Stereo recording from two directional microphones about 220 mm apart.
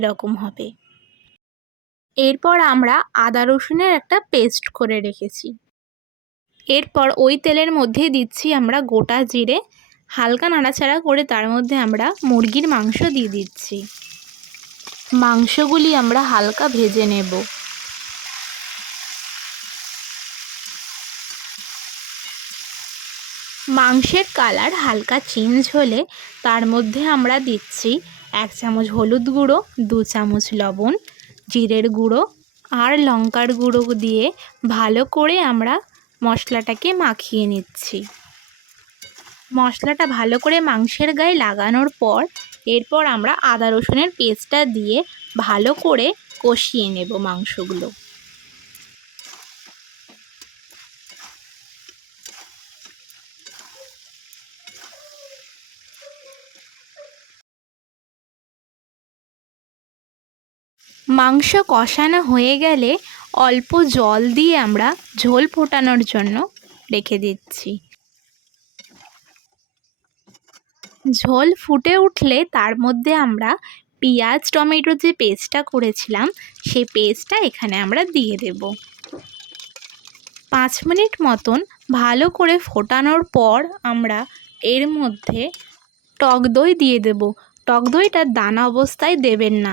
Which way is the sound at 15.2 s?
40° right (ahead or behind).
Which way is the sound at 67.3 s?
45° right (ahead or behind).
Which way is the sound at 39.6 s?
45° right (ahead or behind).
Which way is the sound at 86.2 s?
45° right (ahead or behind).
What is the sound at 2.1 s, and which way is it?
Speech, 35° right (ahead or behind).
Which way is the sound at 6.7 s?
40° right (ahead or behind).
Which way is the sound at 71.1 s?
40° right (ahead or behind).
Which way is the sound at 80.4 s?
40° right (ahead or behind).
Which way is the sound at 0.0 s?
40° right (ahead or behind).